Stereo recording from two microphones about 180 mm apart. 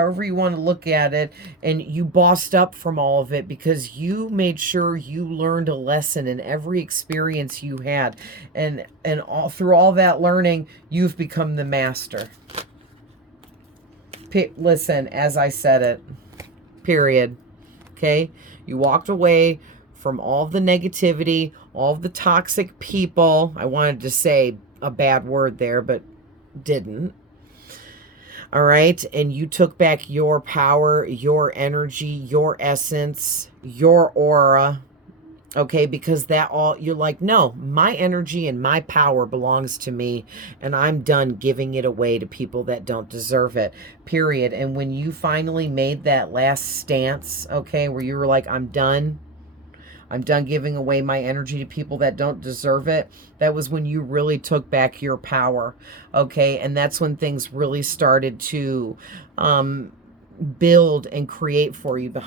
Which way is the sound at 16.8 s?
45° right (ahead or behind).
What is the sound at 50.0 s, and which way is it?
Speech, 50° right (ahead or behind).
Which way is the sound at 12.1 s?
25° right (ahead or behind).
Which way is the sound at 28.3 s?
55° right (ahead or behind).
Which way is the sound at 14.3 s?
60° right (ahead or behind).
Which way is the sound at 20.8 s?
45° right (ahead or behind).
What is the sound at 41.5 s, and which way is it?
Speech, 50° right (ahead or behind).